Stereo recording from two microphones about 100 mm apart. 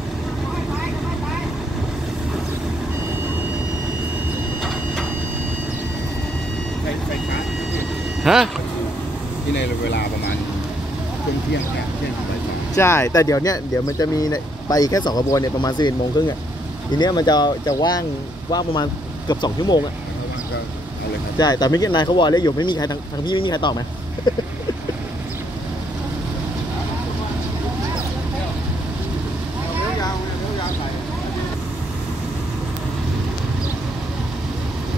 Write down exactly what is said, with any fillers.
ฮะที่ในเวลาประมาณช่วงเที่ยงเนี่ยเที่ยงบ่ายสองใช่แต่เดี๋ยวเนี้ยเดี๋ยวมันจะมีไปแค่สองขบวนเนี่ยประมาณสิบเอ็ดโมงครึ่งอ่ะทีเนี้ยมันจะจะว่างว่างประมาณเกือบสองชั่วโมงอ่ะใช่แต่ไม่กี่นายเขาวอลเลยอยู่ไม่มีใครทางทางพี่ไม่มีใครตอบไหม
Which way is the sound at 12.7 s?
25° left (ahead or behind).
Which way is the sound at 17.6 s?
45° left (ahead or behind).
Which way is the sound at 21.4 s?
40° left (ahead or behind).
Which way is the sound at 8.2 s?
5° right (ahead or behind).